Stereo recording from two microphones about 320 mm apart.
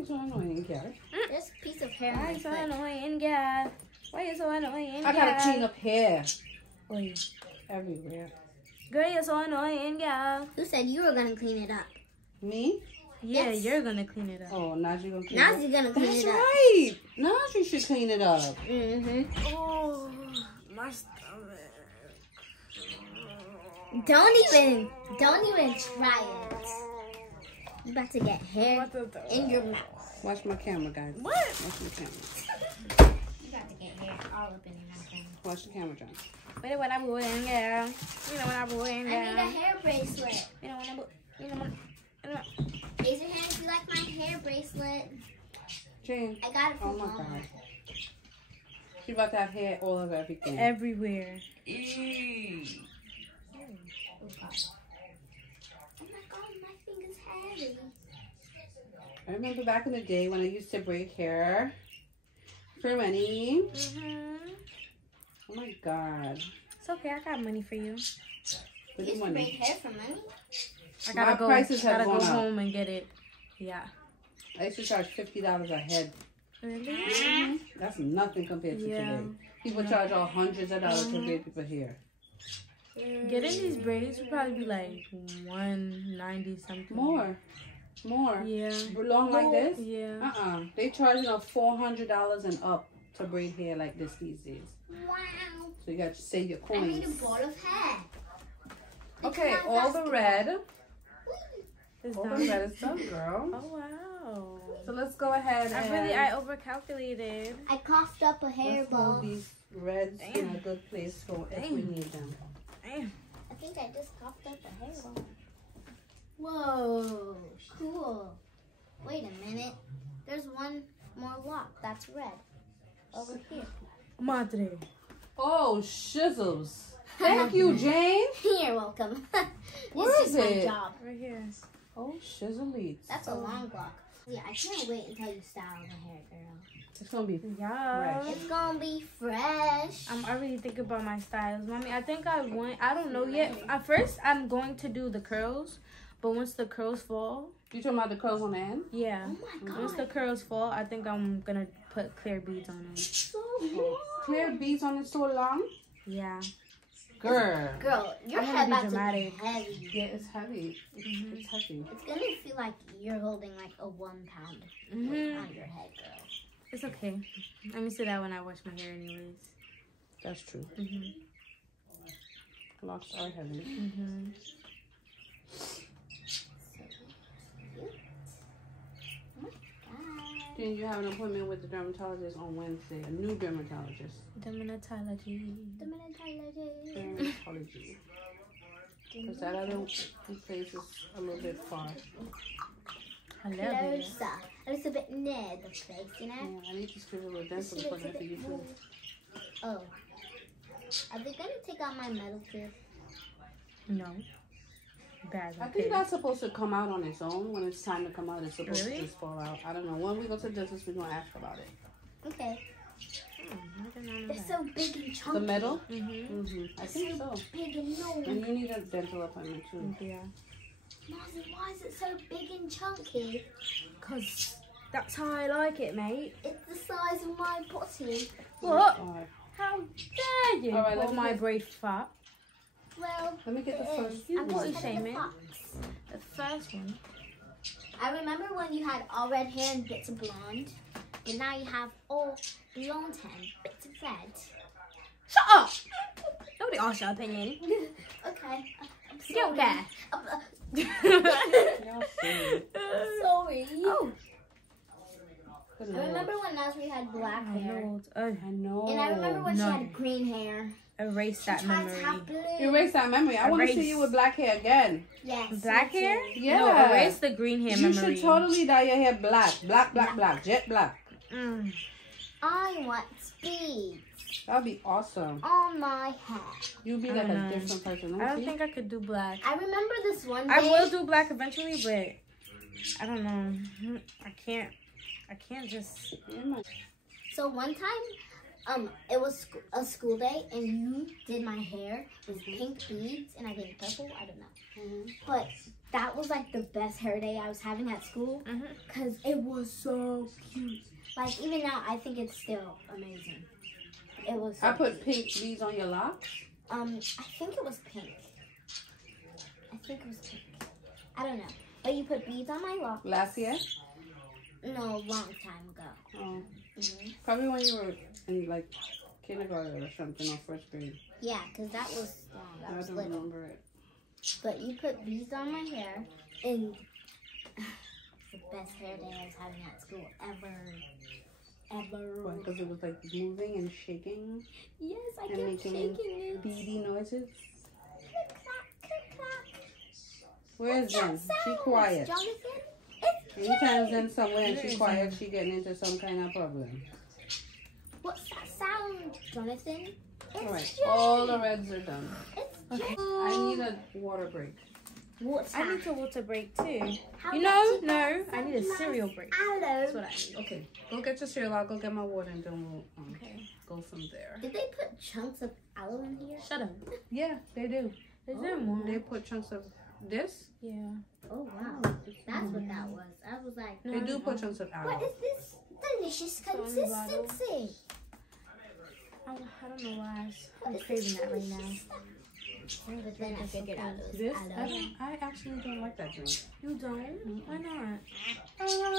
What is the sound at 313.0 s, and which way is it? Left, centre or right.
Speech, left.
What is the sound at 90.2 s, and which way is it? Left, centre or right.
Speech, left.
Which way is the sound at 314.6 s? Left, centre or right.
Centre.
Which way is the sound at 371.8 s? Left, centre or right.
Centre.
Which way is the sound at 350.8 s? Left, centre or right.
Centre.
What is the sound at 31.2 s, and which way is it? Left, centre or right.
A woman's voice, centre.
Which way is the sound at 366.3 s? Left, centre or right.
Centre.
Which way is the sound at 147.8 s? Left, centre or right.
Centre.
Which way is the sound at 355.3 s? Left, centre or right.
Centre.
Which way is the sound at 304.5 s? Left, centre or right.
Left.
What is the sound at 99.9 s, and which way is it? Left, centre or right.
A woman's voice, centre.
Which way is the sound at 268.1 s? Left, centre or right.
Left.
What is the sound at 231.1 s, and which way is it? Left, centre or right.
A woman's voice, centre.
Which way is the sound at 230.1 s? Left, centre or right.
Centre.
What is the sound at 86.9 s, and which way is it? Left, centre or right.
Speech, left.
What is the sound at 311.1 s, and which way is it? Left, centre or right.
Speech, centre.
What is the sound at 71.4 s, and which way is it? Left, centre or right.
Speech, left.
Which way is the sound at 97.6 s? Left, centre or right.
Right.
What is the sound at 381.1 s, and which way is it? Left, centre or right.
A child's voice, centre.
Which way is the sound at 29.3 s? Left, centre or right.
Left.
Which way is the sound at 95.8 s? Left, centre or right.
Left.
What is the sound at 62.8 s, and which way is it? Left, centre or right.
Speech, left.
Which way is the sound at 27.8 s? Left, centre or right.
Left.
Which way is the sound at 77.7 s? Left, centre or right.
Left.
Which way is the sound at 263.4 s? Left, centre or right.
Centre.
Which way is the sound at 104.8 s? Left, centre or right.
Centre.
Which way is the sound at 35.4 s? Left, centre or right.
Left.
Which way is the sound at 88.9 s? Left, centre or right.
Left.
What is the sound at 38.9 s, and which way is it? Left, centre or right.
A woman's voice, centre.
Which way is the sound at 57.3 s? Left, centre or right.
Right.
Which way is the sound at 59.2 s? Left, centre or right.
Left.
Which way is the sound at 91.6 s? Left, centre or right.
Left.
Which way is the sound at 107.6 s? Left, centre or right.
Right.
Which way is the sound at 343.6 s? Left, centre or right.
Left.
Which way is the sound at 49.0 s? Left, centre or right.
Left.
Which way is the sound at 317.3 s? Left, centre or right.
Left.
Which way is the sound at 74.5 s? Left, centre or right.
Left.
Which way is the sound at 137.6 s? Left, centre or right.
Centre.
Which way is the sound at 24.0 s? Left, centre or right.
Left.